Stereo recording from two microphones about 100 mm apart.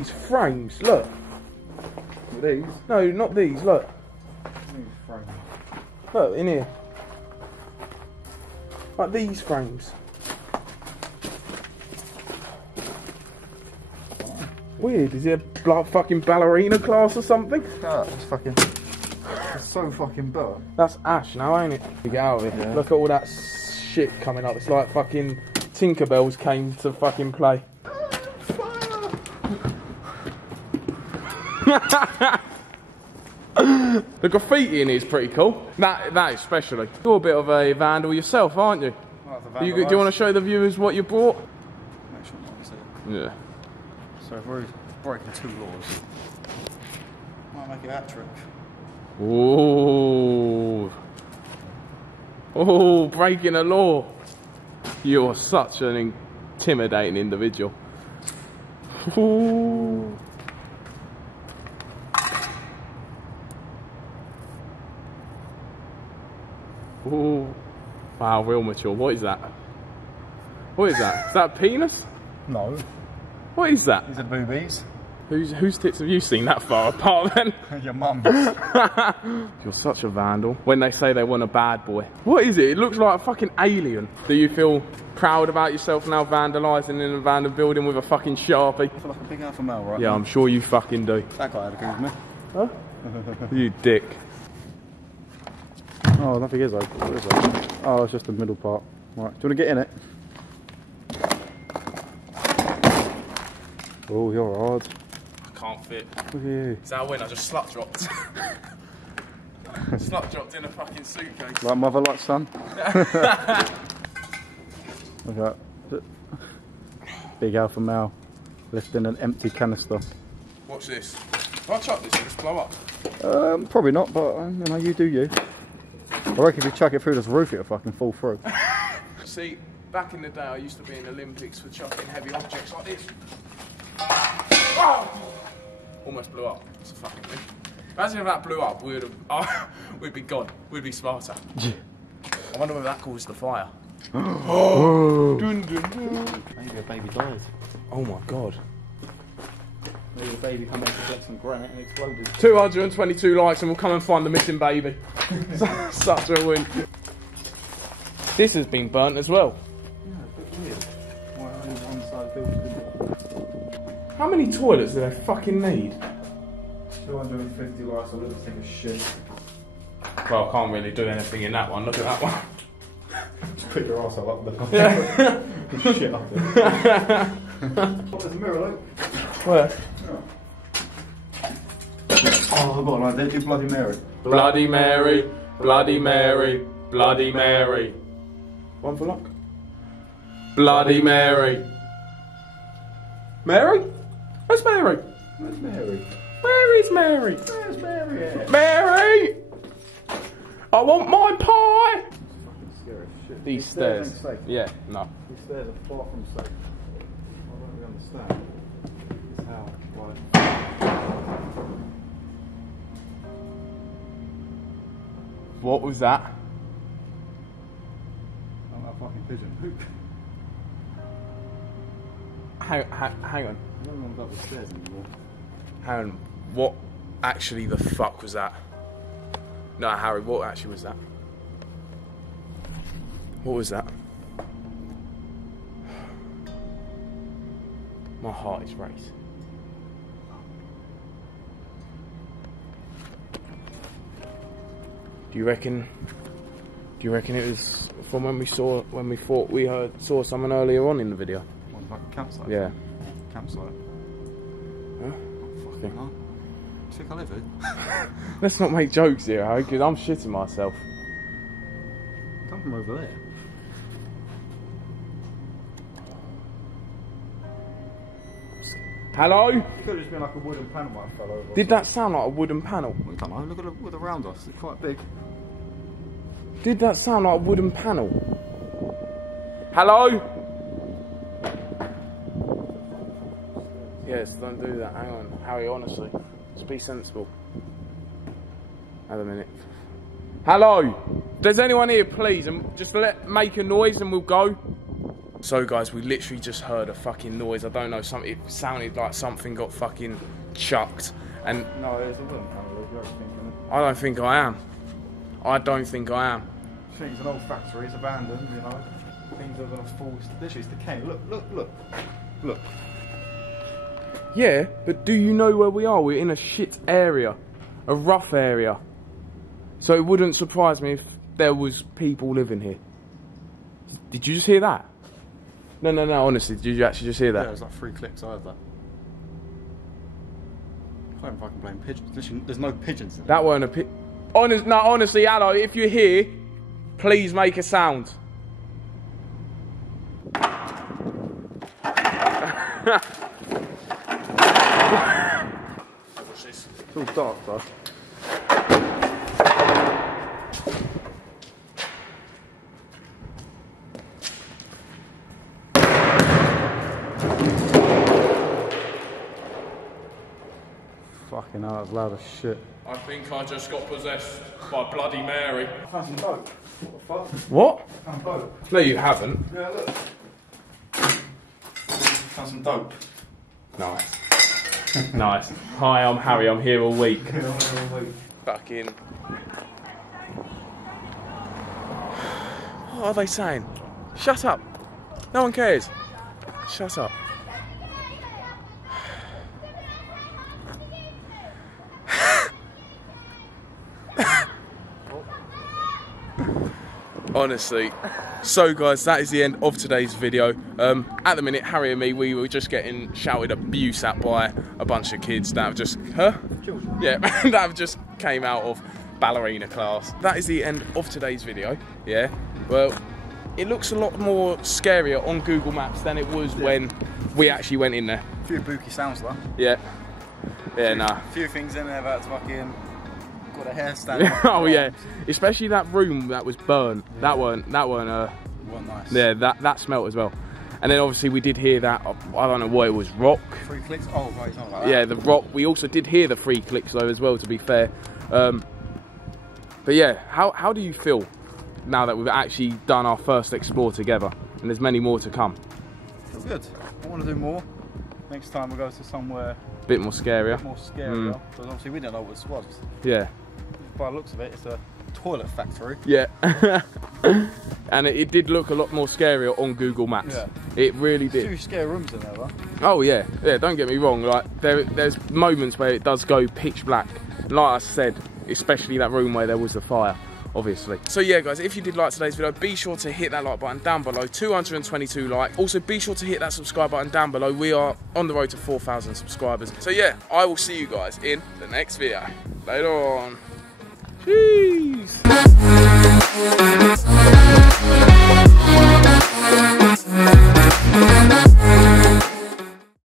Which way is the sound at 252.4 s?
25° right (ahead or behind).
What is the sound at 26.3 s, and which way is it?
Speech, 20° left (ahead or behind).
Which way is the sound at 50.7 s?
15° right (ahead or behind).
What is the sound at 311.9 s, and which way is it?
Speech, 15° right (ahead or behind).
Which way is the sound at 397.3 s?
5° right (ahead or behind).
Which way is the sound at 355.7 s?
15° right (ahead or behind).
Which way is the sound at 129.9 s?
Centre (ahead or behind).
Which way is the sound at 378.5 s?
15° left (ahead or behind).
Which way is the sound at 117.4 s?
20° right (ahead or behind).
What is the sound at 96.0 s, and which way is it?
Speech, 15° right (ahead or behind).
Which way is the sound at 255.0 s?
15° right (ahead or behind).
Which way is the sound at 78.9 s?
15° right (ahead or behind).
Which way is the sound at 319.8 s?
20° right (ahead or behind).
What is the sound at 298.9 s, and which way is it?
Speech, centre (ahead or behind).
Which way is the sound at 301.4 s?
15° right (ahead or behind).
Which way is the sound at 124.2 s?
15° left (ahead or behind).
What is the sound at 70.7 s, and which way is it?
A man's voice, 20° right (ahead or behind).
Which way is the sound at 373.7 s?
15° right (ahead or behind).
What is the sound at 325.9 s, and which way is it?
Speech, 20° right (ahead or behind).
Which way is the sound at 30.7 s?
20° right (ahead or behind).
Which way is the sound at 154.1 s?
15° left (ahead or behind).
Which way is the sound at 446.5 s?
Centre (ahead or behind).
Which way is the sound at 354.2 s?
10° right (ahead or behind).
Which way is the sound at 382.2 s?
5° right (ahead or behind).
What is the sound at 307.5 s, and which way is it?
Speech, 20° right (ahead or behind).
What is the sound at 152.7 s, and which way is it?
A man's voice, 15° right (ahead or behind).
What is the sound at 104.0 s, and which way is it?
Speech, 15° right (ahead or behind).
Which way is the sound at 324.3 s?
20° right (ahead or behind).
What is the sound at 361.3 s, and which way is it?
A man's voice, 5° right (ahead or behind).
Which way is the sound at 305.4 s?
Centre (ahead or behind).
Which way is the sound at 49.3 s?
15° right (ahead or behind).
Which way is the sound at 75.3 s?
15° right (ahead or behind).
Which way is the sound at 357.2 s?
20° right (ahead or behind).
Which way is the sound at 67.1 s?
20° right (ahead or behind).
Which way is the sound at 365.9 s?
20° left (ahead or behind).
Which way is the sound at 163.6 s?
15° right (ahead or behind).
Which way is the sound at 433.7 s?
5° left (ahead or behind).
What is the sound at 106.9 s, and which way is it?
Speech, 5° right (ahead or behind).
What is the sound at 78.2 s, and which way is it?
Speech, 20° left (ahead or behind).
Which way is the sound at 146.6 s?
15° right (ahead or behind).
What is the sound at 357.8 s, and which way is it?
Thump, 15° left (ahead or behind).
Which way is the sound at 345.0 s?
15° right (ahead or behind).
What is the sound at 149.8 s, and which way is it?
Speech, 15° right (ahead or behind).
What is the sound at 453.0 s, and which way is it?
Speech, 25° right (ahead or behind).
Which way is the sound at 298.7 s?
15° left (ahead or behind).